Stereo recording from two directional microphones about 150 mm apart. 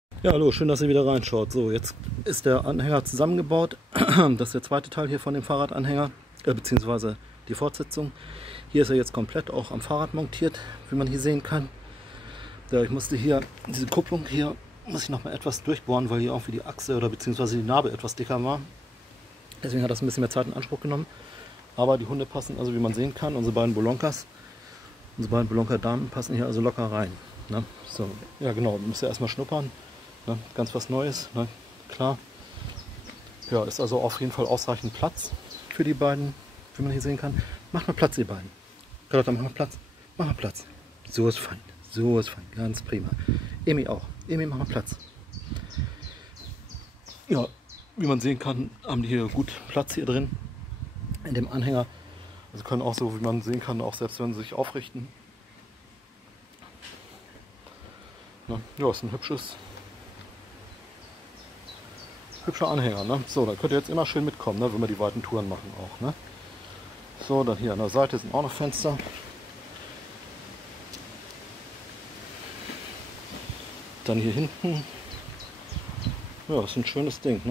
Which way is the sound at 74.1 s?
30° right (ahead or behind).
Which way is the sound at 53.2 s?
25° right (ahead or behind).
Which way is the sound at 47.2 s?
20° right (ahead or behind).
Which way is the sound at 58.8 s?
30° right (ahead or behind).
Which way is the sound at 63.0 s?
5° left (ahead or behind).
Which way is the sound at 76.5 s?
35° right (ahead or behind).